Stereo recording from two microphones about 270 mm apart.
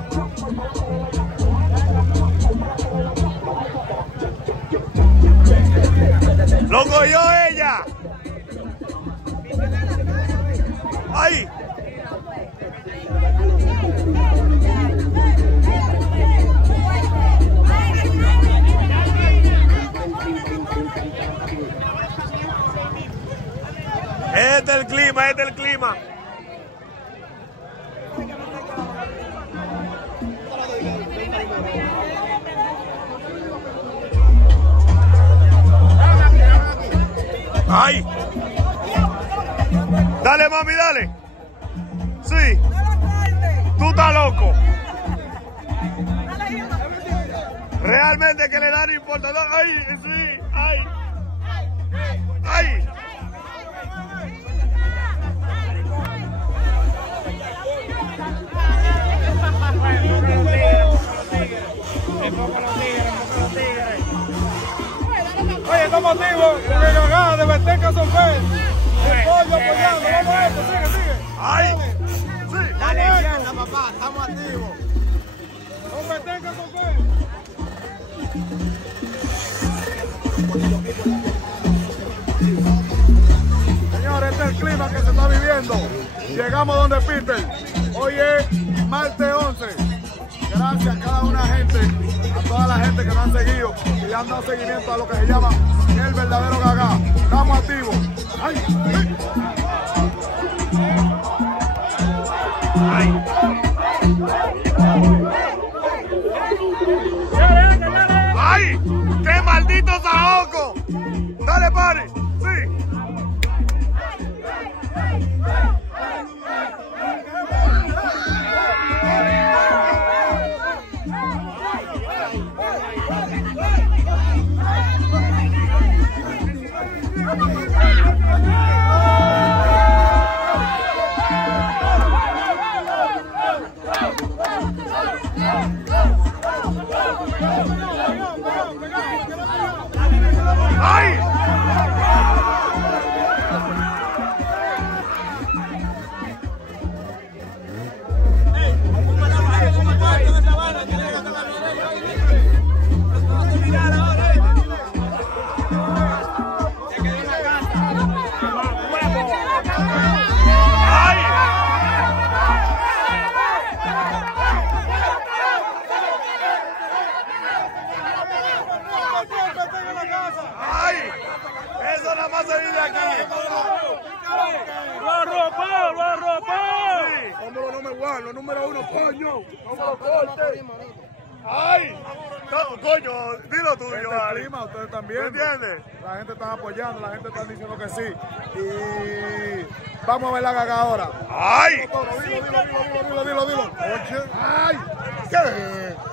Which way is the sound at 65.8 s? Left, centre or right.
Centre.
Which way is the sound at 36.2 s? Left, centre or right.
Right.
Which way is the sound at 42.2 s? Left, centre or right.
Centre.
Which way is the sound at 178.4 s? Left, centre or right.
Left.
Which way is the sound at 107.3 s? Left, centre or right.
Right.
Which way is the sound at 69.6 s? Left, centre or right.
Right.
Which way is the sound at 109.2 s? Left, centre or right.
Centre.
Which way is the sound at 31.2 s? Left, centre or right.
Left.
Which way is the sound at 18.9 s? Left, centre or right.
Left.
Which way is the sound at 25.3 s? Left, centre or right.
Centre.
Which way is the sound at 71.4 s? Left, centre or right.
Centre.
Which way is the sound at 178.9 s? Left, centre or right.
Left.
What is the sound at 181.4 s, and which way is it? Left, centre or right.
A man's voice, left.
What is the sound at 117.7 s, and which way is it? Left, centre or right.
Music, centre.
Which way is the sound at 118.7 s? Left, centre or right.
Left.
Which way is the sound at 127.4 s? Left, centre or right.
Centre.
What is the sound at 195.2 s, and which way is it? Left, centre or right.
A man's voice, centre.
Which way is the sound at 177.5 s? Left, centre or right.
Centre.